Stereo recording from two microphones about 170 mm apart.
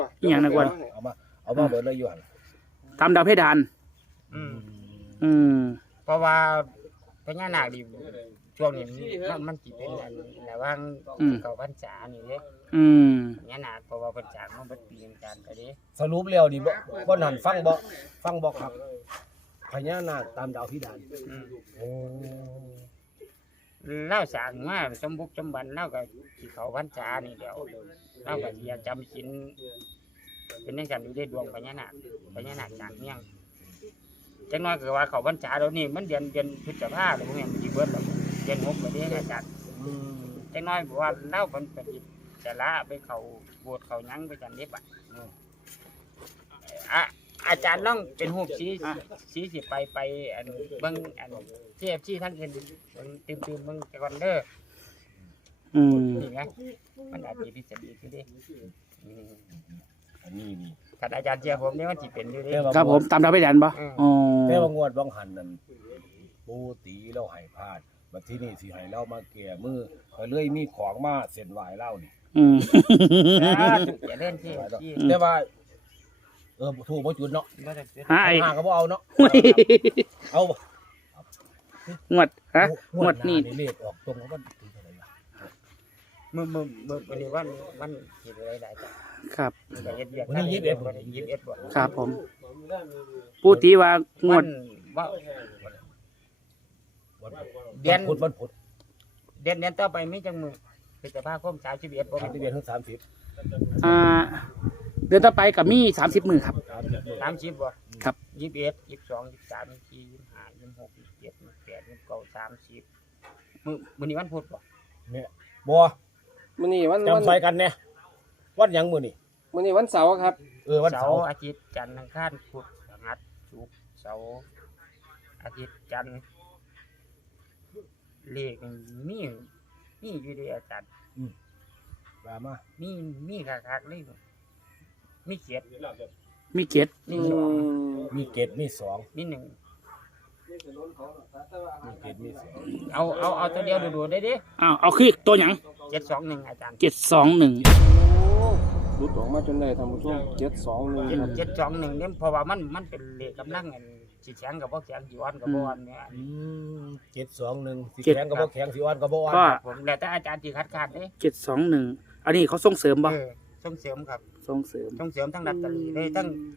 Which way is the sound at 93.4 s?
15° right (ahead or behind).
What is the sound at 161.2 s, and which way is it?
Speech, 10° right (ahead or behind).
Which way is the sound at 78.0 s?
10° right (ahead or behind).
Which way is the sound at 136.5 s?
20° right (ahead or behind).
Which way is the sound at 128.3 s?
15° left (ahead or behind).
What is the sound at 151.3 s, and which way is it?
A man's voice, 15° left (ahead or behind).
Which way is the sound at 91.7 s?
20° right (ahead or behind).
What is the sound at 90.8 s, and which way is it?
A man's voice, 10° left (ahead or behind).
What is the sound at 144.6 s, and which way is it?
Speech, 35° right (ahead or behind).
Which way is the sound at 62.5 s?
20° right (ahead or behind).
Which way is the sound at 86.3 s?
15° left (ahead or behind).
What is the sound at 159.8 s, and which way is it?
A man's voice, 15° left (ahead or behind).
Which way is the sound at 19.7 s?
20° right (ahead or behind).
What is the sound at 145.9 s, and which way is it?
A man's voice, 15° left (ahead or behind).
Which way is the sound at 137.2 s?
35° right (ahead or behind).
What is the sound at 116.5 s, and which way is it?
Speech, 35° right (ahead or behind).